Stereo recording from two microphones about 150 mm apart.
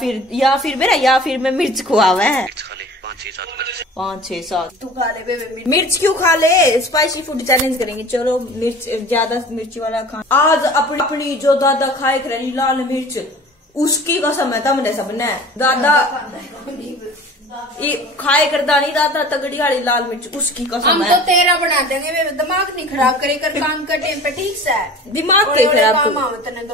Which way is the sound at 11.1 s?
20° left (ahead or behind).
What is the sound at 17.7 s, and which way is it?
A woman's voice, 10° left (ahead or behind).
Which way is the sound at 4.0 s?
Centre (ahead or behind).